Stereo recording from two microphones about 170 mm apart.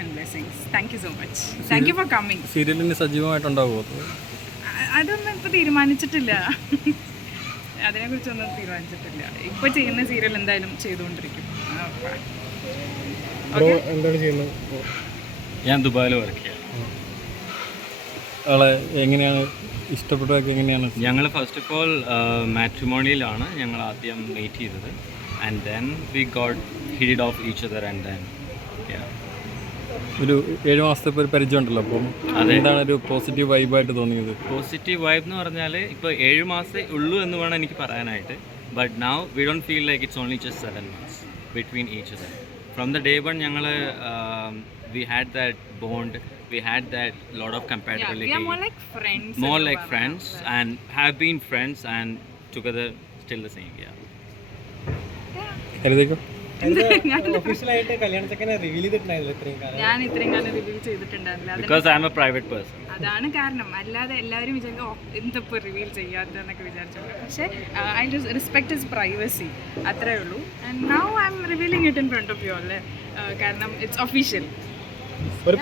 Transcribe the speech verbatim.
and blessings. Thank you so much. Thank you for coming. സീരിയലിന് സജീവമായിട്ടുണ്ടാവുമോ? അതൊന്നും ഇപ്പോൾ തീരുമാനിച്ചിട്ടില്ല. അതിനെക്കുറിച്ചൊന്നും തീരുമാനിച്ചിട്ടില്ല. ഇപ്പോൾ ചെയ്യുന്ന സീരിയൽ എന്തായാലും ചെയ്തുകൊണ്ടിരിക്കും. എന്താണ് ചെയ്യുന്നത്? ഞാൻ ദുബായിൽ വർക്ക് ചെയ്യാം. ആളെ എങ്ങനെയാണ് ഇഷ്ടപ്പെട്ടതൊക്കെ എങ്ങനെയാണ്? ഞങ്ങൾ ഫസ്റ്റ് ഓഫ് ഓൾ മാട്രിമോണിയിലാണ് ഞങ്ങൾ ആദ്യം മീറ്റ് ചെയ്തത്. And then we got hit of each other and then ഒരു ഏഴ് മാസത്തെ ഒരു പരിചയം ഉണ്ടല്ലോ. അപ്പം അതെന്താണ് ഒരു പോസിറ്റീവ് വൈബായിട്ട് തോന്നിയത്? പോസിറ്റീവ് വൈബ് എന്ന് പറഞ്ഞാൽ ഇപ്പോൾ ഏഴ് മാസമേ ഉള്ളൂ എന്ന് വേണം എനിക്ക് പറയാനായിട്ട്. But now we don't feel like it's only just seven months between each other. From the day one ഞങ്ങൾ we had that bond, we had that lot of compatibility. Yeah, we are more like friends. More like friends and have been friends and together still the same. Yeah. എഴുതിക്കോ. ഒഫീഷ്യലായിട്ട് കല്യാണച്ചക്കനെ reveal ചെയ്തിട്ടുണ്ടായില്ല ഇത്രയും കാലം. ഞാൻ ഇത്രയും കാലം reveal ചെയ്തിട്ടുണ്ടായിരുന്നില്ല. Because I am a private person. അതാണ് കാരണം. അല്ലാതെ എല്ലാവരും വിചാരിക്കും എന്തപ്പോൾ റിവീൽ ചെയ്യാത്തതെന്നൊക്കെ വിചാരിച്ചോളൂ. പക്ഷേ I just respect his privacy. അത്രേ ഉള്ളൂ. And now I am revealing it in front of you all. കാരണം it's official.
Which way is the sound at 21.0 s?
5° right (ahead or behind).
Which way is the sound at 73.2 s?
20° right (ahead or behind).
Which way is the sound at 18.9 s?
50° right (ahead or behind).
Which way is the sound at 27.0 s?
Centre (ahead or behind).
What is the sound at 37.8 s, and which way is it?
Speech, 5° right (ahead or behind).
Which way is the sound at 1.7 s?
20° right (ahead or behind).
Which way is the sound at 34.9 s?
5° right (ahead or behind).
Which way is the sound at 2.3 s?
35° right (ahead or behind).